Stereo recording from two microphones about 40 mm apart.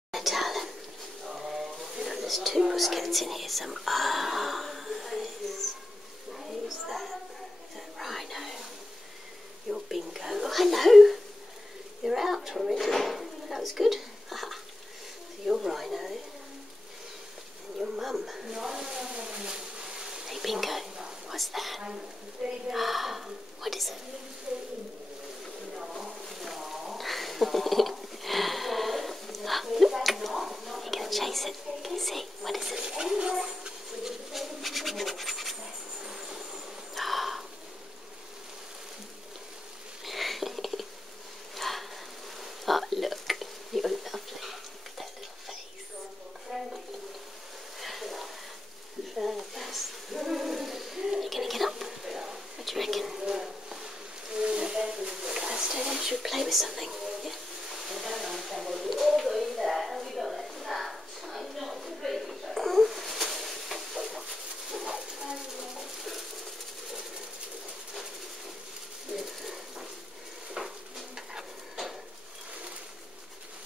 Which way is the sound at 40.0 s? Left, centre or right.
Centre.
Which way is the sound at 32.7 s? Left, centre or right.
Centre.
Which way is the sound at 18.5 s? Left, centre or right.
Centre.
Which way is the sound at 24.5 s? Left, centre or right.
Centre.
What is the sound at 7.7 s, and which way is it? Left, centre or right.
Whispering, centre.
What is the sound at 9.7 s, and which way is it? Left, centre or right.
Whispering, centre.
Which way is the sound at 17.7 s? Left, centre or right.
Centre.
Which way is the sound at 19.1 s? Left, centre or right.
Right.